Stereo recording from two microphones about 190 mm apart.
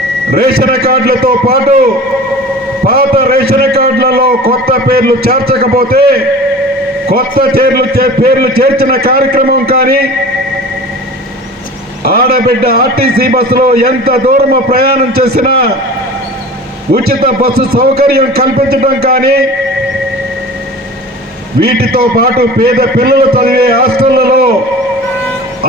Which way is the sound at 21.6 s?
55° right (ahead or behind).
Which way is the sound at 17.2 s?
55° right (ahead or behind).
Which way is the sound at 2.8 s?
55° right (ahead or behind).